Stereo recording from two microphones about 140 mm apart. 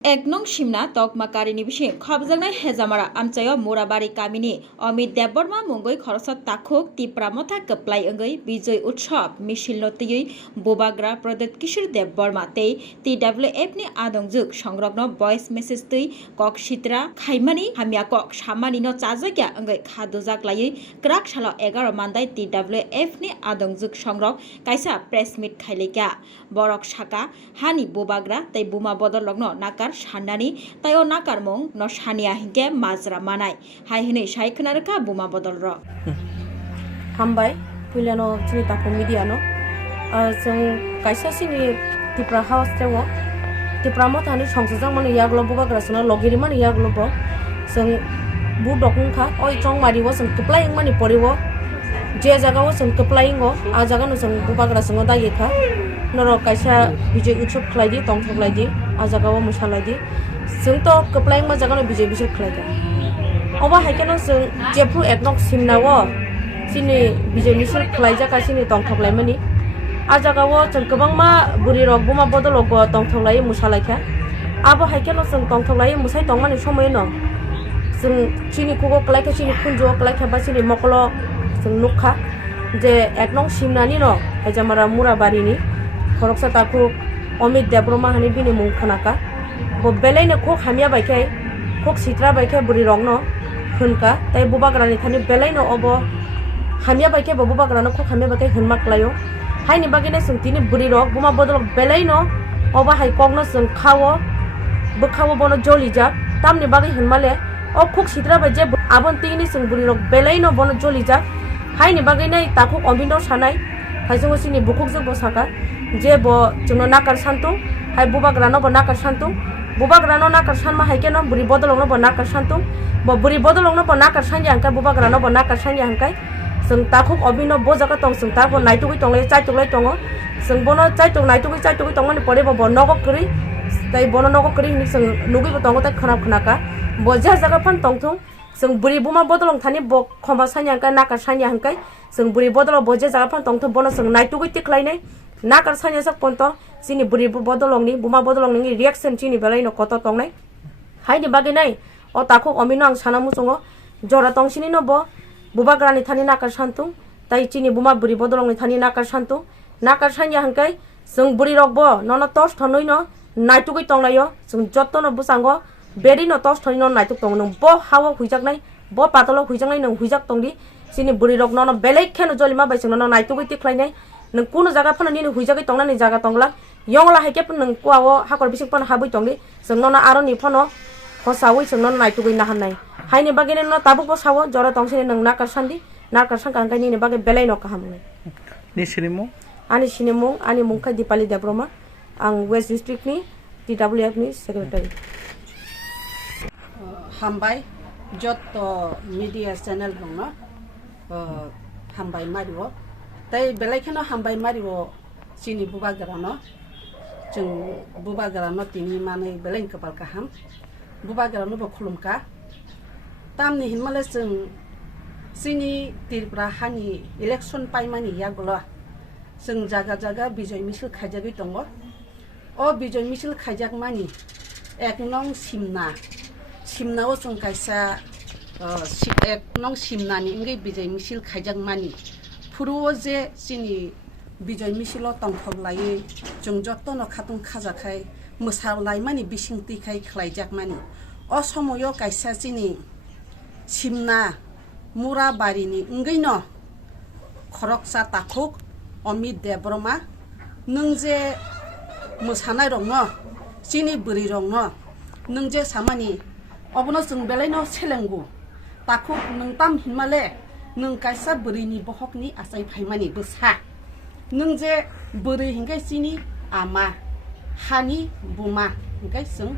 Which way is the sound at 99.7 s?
50° right (ahead or behind).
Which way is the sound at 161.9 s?
35° right (ahead or behind).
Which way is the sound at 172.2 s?
10° right (ahead or behind).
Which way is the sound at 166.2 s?
20° right (ahead or behind).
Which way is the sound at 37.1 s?
30° right (ahead or behind).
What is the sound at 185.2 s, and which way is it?
Speech, 40° right (ahead or behind).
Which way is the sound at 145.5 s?
30° right (ahead or behind).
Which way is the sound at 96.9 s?
50° right (ahead or behind).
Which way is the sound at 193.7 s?
30° right (ahead or behind).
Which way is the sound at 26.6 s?
40° right (ahead or behind).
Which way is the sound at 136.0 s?
30° right (ahead or behind).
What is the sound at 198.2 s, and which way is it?
A woman's voice, 15° right (ahead or behind).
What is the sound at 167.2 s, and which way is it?
Speech, 15° right (ahead or behind).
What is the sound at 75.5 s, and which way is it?
A man's voice, 40° right (ahead or behind).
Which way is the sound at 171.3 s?
35° right (ahead or behind).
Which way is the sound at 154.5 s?
40° right (ahead or behind).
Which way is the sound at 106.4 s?
20° right (ahead or behind).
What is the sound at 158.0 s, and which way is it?
Speech, 30° right (ahead or behind).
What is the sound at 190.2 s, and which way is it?
Speech, 25° right (ahead or behind).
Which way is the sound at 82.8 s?
40° right (ahead or behind).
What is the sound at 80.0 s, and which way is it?
A man's voice, 35° right (ahead or behind).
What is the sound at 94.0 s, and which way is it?
A woman's voice, 40° right (ahead or behind).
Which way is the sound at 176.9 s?
25° right (ahead or behind).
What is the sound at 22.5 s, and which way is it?
A woman's voice, 45° right (ahead or behind).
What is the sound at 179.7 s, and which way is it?
Speech, 35° right (ahead or behind).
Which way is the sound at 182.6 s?
40° right (ahead or behind).